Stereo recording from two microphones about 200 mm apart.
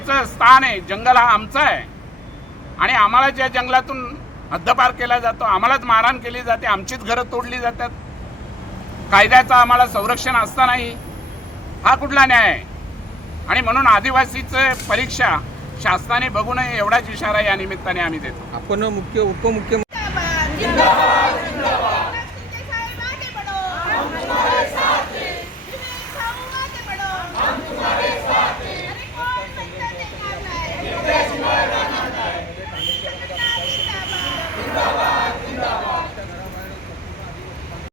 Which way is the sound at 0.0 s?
5° left (ahead or behind).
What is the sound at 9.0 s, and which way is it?
A man's voice, 5° left (ahead or behind).